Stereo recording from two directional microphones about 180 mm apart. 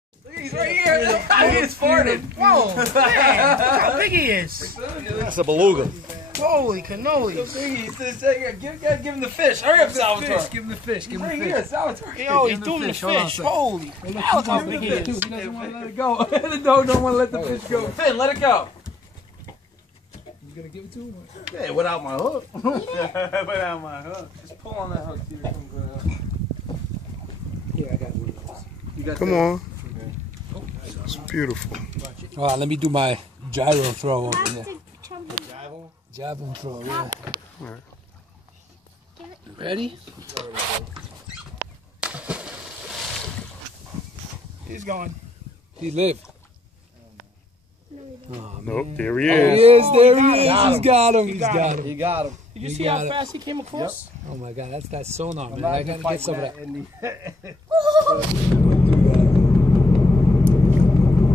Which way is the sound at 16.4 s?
10° right (ahead or behind).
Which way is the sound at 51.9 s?
15° right (ahead or behind).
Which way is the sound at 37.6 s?
Centre (ahead or behind).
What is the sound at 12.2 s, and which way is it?
Speech, 40° right (ahead or behind).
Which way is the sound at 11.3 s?
10° right (ahead or behind).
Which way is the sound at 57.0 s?
15° right (ahead or behind).